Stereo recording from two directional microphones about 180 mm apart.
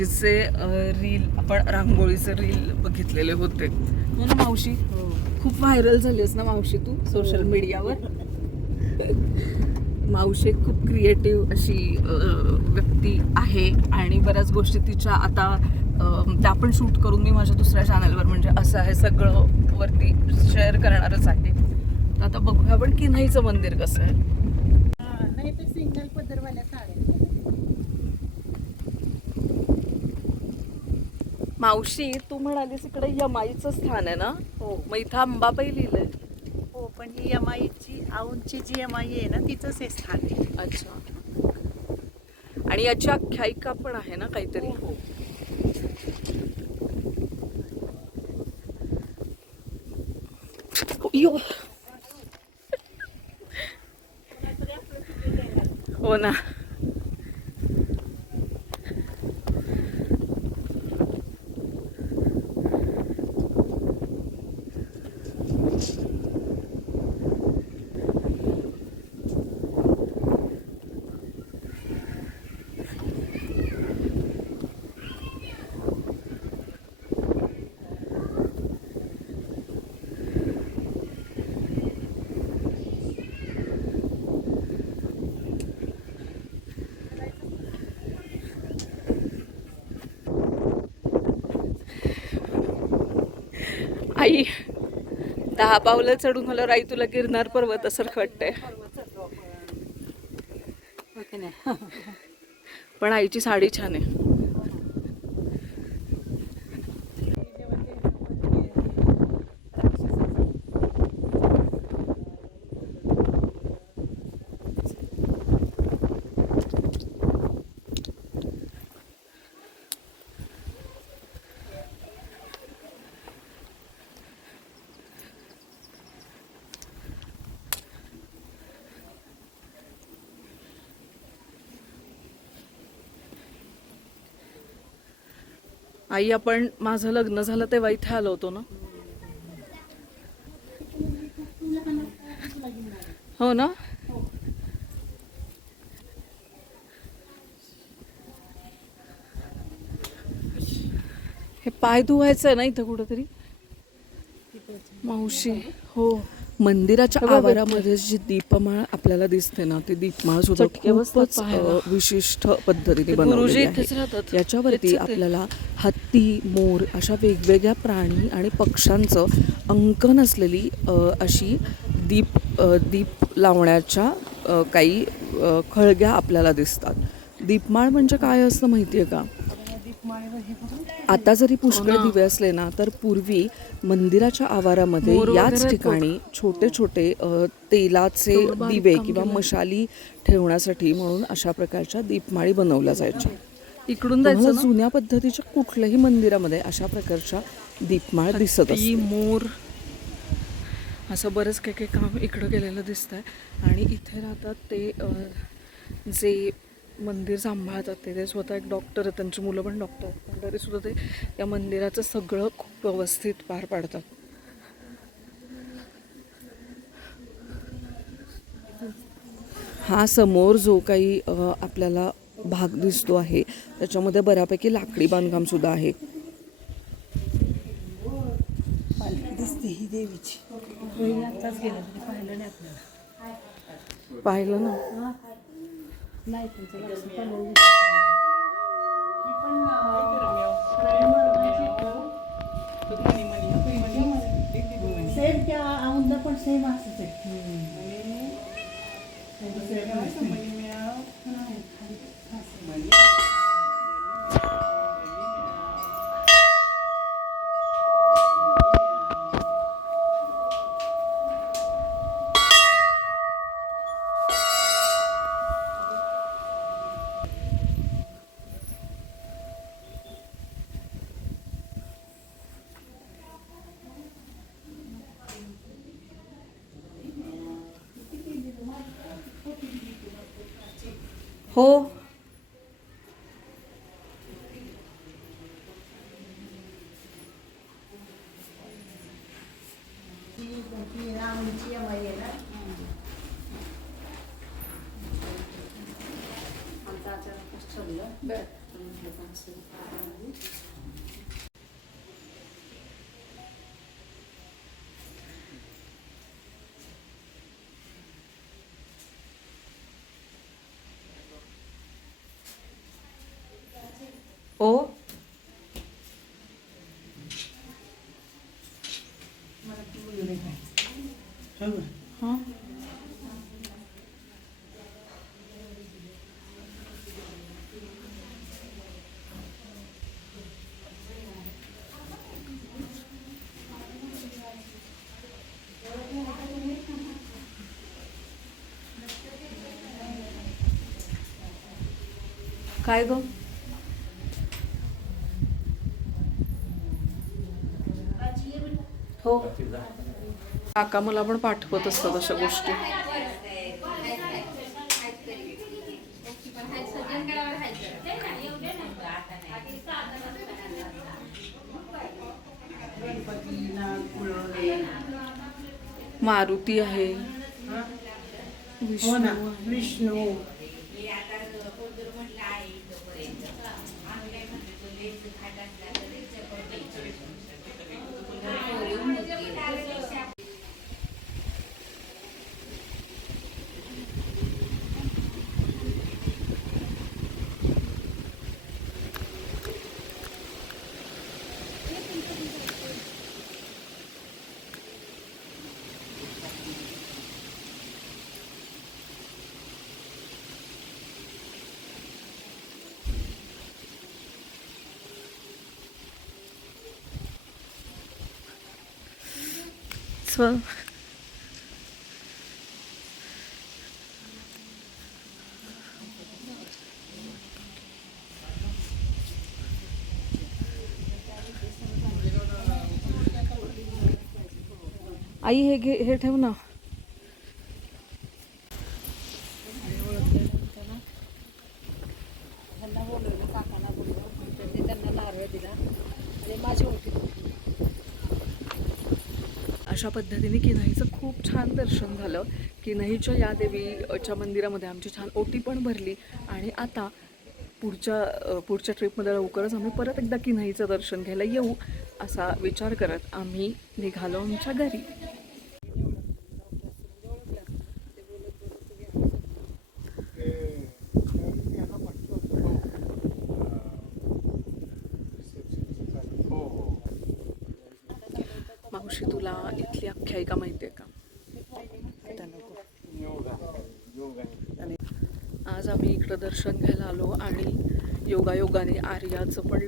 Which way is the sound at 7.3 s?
15° right (ahead or behind).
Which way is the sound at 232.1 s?
15° left (ahead or behind).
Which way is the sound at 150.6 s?
35° left (ahead or behind).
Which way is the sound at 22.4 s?
5° right (ahead or behind).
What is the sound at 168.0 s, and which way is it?
Speech, 50° left (ahead or behind).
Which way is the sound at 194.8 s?
45° left (ahead or behind).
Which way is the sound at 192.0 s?
40° left (ahead or behind).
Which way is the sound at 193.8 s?
Centre (ahead or behind).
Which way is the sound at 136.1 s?
Centre (ahead or behind).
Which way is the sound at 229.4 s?
40° left (ahead or behind).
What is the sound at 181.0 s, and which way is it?
Speech, 55° left (ahead or behind).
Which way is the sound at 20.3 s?
Centre (ahead or behind).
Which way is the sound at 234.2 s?
Centre (ahead or behind).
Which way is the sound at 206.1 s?
Centre (ahead or behind).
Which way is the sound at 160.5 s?
10° left (ahead or behind).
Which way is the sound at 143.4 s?
5° left (ahead or behind).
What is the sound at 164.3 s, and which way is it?
Speech, 45° left (ahead or behind).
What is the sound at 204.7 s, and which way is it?
Speech, 5° left (ahead or behind).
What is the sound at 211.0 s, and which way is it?
Speech, centre (ahead or behind).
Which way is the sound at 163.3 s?
5° left (ahead or behind).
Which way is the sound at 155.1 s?
Centre (ahead or behind).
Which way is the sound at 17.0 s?
5° right (ahead or behind).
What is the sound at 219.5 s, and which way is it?
Speech, 50° left (ahead or behind).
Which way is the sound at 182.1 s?
50° left (ahead or behind).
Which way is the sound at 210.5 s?
10° right (ahead or behind).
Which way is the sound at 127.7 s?
25° right (ahead or behind).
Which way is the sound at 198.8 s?
5° right (ahead or behind).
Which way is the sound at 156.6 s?
55° left (ahead or behind).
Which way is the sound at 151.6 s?
Centre (ahead or behind).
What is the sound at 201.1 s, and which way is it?
Speech, centre (ahead or behind).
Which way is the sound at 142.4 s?
5° right (ahead or behind).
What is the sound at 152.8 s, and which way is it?
Speech, 10° left (ahead or behind).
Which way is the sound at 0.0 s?
15° right (ahead or behind).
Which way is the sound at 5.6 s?
20° right (ahead or behind).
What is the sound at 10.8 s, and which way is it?
A woman's voice, 10° right (ahead or behind).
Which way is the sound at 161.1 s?
45° left (ahead or behind).